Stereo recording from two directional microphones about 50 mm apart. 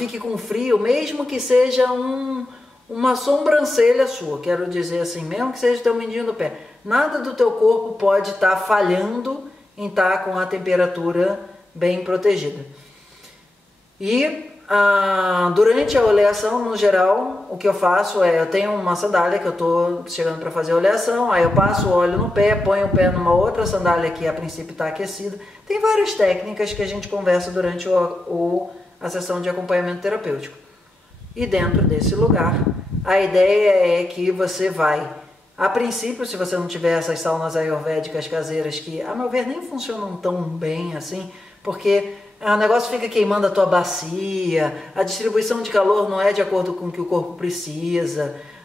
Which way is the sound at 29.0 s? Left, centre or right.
Centre.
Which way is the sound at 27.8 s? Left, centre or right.
Centre.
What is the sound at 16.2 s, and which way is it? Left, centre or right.
Speech, centre.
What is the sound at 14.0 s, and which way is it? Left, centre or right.
Speech, centre.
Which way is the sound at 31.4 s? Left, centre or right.
Centre.